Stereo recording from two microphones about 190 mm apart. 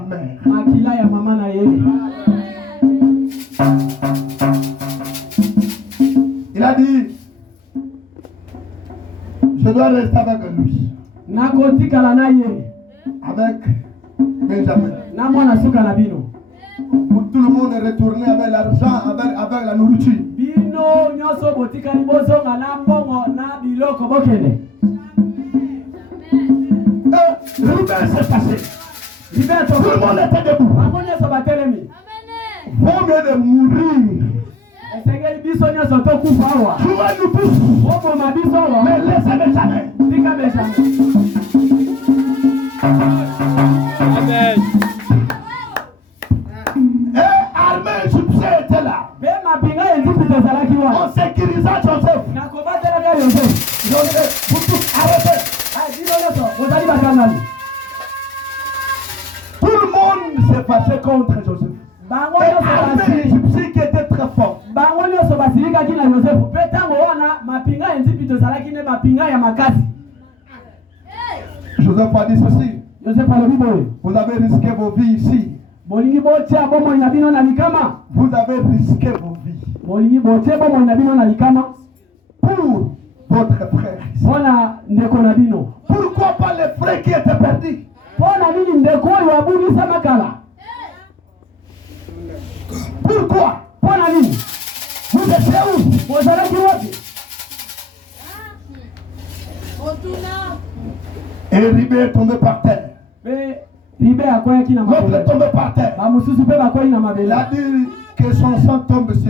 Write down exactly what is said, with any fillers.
Akila ya mama na yeye. Il a dit, je dois rester avec lui. Avec Benjamin. Pour tout le monde est retourné avec l'argent, avec, avec la nourriture. Et Ruben s'est passé. Tout le monde était debout. Vaut mieux de mourir. Tu vas nous tous. Mais laissez-le jamais. Amen. Et armée égyptienne était là. On sécurisa Joseph. Vous tous arrêtez. Tout le monde s'est fâché contre Joseph. Et l'armée égyptienne qui était très forte. Joseph a dit ceci. Vous avez risqué vos vies ici. Vous avez risqué vos vies pour votre frère. Pourquoi pas les frères qui étaient perdus? Pourquoi? Vous étiez où? Vous allez où? Et Ribé est tombé par terre. L'autre est tombé par terre. Il a dit que son sang tombe sur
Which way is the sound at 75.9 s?
40° right (ahead or behind).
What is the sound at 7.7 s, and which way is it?
Music, 50° right (ahead or behind).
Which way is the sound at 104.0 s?
50° right (ahead or behind).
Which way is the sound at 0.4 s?
45° right (ahead or behind).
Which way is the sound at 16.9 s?
45° right (ahead or behind).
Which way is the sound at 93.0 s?
45° right (ahead or behind).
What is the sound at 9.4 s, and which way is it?
Music, 45° right (ahead or behind).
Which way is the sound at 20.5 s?
45° right (ahead or behind).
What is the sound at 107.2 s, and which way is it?
Music, 40° right (ahead or behind).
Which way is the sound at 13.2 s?
45° right (ahead or behind).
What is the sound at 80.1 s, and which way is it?
A man's voice, 40° right (ahead or behind).